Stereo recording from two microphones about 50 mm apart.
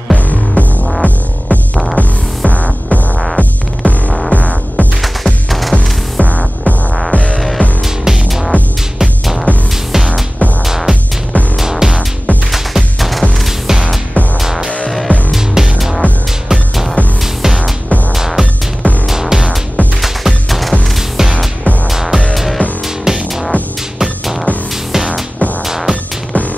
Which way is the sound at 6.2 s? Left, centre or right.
Left.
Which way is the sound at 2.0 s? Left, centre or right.
Left.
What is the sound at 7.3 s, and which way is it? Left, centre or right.
Music, centre.